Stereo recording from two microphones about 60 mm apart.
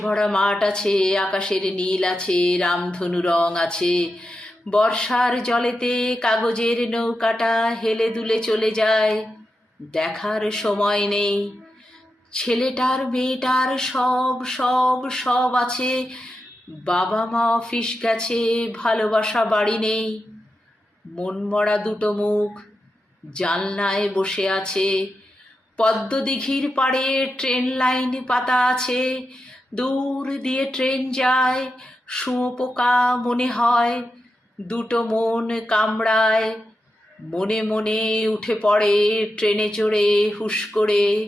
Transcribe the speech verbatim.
ভরা মাঠ আছে, আকাশের নীল আছে, রামধনু রং আছে। বর্ষার জলেতে কাগজের নৌকাটা হেলে দুলে চলে যায়, দেখার সময় নেই। ছেলেটার মেয়েটার সব সব সব আছে, বাবা মা অফিস গেছে, ভালোবাসা বাড়ি নেই। মনমরা দুটো মুখ জানলায় বসে আছে, পদ্মদিঘির পাড়ে ট্রেন লাইন পাতা আছে। দূর দিয়ে ট্রেন যায়, শুঁয়োপোকা মনে হয়, দুটো মন কামড়ায়। মনে মনে উঠে পড়ে ট্রেনে চড়ে হুশ করে।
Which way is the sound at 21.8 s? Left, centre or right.
Centre.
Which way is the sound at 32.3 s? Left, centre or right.
Left.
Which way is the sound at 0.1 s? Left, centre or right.
Centre.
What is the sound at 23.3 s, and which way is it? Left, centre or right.
A woman's voice, centre.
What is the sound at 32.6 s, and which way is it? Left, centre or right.
A woman's voice, centre.